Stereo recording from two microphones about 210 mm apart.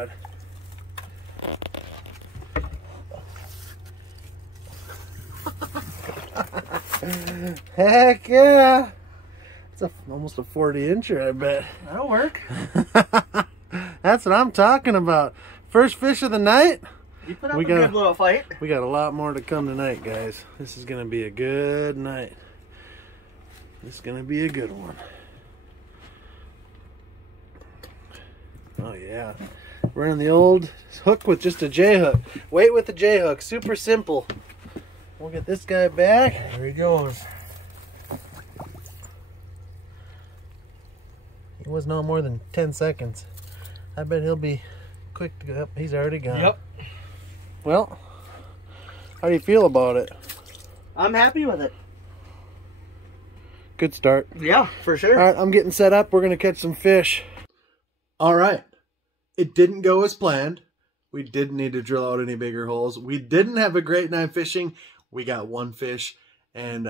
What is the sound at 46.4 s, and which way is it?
Speech, 35° right (ahead or behind).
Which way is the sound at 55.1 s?
15° right (ahead or behind).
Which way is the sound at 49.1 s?
5° right (ahead or behind).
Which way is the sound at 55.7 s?
Centre (ahead or behind).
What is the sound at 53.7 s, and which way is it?
Speech, 10° right (ahead or behind).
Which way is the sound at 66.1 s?
25° right (ahead or behind).